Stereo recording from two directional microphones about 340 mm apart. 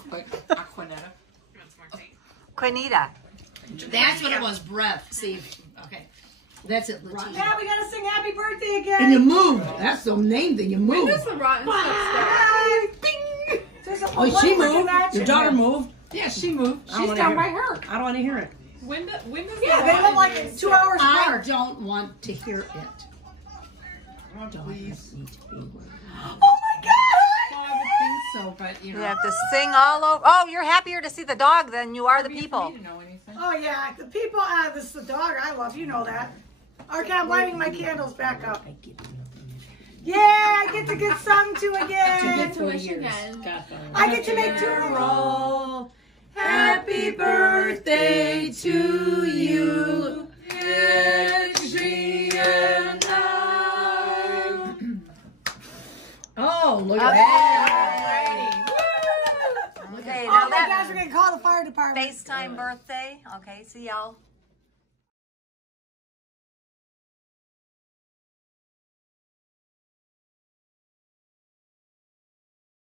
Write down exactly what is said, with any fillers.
Aquanetta. Quinita. That's what it was. Breath. See. Okay. That's it. Latina. Yeah, we gotta sing happy birthday again. And you move. That's the name thing. You move. When does the rotten stuff Bing. Oh, she moved. Your daughter moved. Yeah, she moved. She's down by her. I don't want to hear it. When, do, when does yeah, they live like two hours apart. I don't want to hear it. Oh, please. Oh my God! Well, I would think so, but you know. You have to sing all over. Oh, you're happier to see the dog than you are the people. Oh yeah, the people. Uh, this is the dog I love. You know that. Okay, I'm lighting my candles back up. Yeah, I get to get sung to again. To wish again. I get to make two in a row. Happy birthday to you, Angie and I. Oh, look at that. Okay, now oh my gosh, we're going to call the fire department. FaceTime birthday. Okay, see y'all.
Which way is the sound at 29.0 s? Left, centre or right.
Centre.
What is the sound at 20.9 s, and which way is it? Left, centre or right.
Speech, centre.